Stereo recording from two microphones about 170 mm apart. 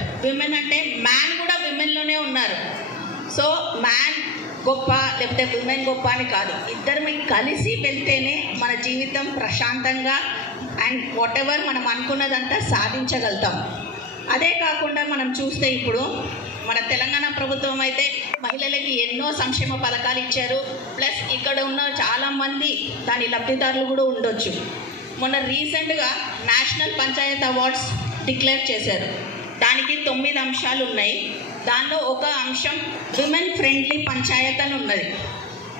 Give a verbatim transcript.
Women అంటే man కూడా విమెన్లోనే ఉన్నారు. సో మ్యాన్ గొప్ప లేకపోతే విమెన్ గొప్ప అని కాదు, ఇద్దరు కలిసి వెళ్తేనే మన జీవితం ప్రశాంతంగా అండ్ వాట్ ఎవర్ మనం అనుకున్నదంతా సాధించగలుగుతాం. అదే కాకుండా మనం చూస్తే ఇప్పుడు మన తెలంగాణ ప్రభుత్వం అయితే మహిళలకి ఎన్నో సంక్షేమ పథకాలు ఇచ్చారు. ప్లస్ ఇక్కడ ఉన్న చాలామంది దాని లబ్ధిదారులు కూడా ఉండొచ్చు. మొన్న రీసెంట్గా నేషనల్ పంచాయత్ అవార్డ్స్ డిక్లేర్ చేశారు. దానికి తొమ్మిది అంశాలు ఉన్నాయి. దానిలో ఒక అంశం విమెన్ ఫ్రెండ్లీ పంచాయత్ అని ఉన్నది.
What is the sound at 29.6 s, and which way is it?
A woman's voice, 45° left (ahead or behind).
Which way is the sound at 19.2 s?
55° left (ahead or behind).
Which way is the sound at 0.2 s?
50° left (ahead or behind).